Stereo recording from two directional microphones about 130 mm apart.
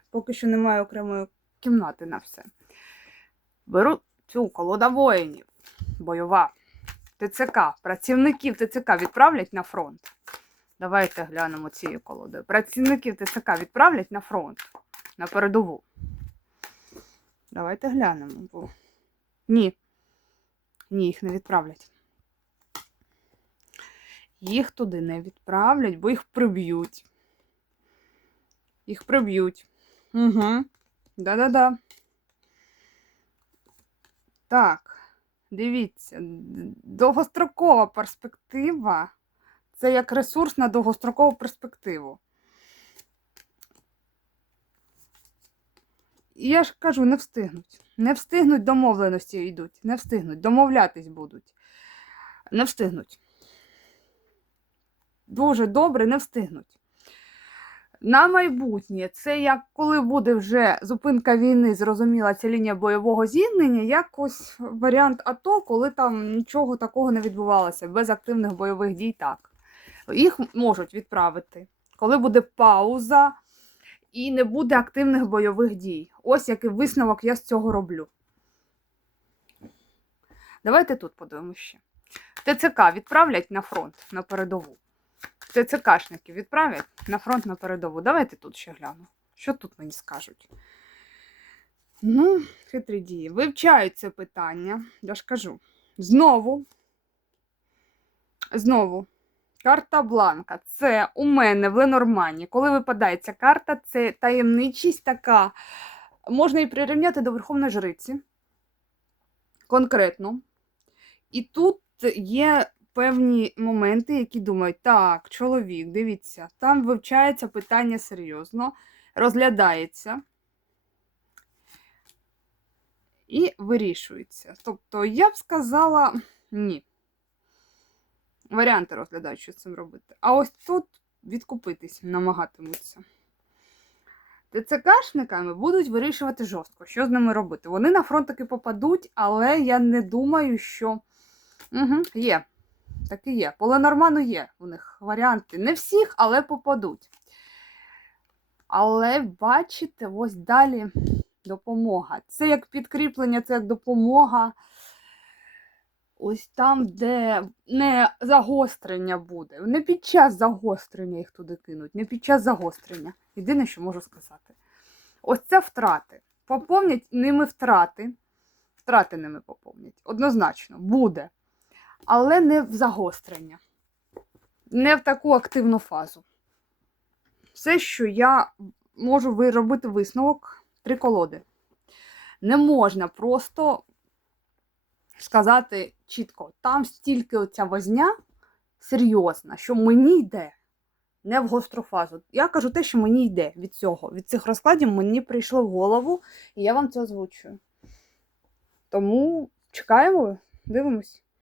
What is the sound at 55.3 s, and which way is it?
Speech, 45° right (ahead or behind).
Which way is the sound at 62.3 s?
10° right (ahead or behind).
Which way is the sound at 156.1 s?
65° right (ahead or behind).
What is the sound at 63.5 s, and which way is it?
Speech, 15° right (ahead or behind).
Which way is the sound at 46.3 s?
50° right (ahead or behind).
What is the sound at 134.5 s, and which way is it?
Speech, 40° right (ahead or behind).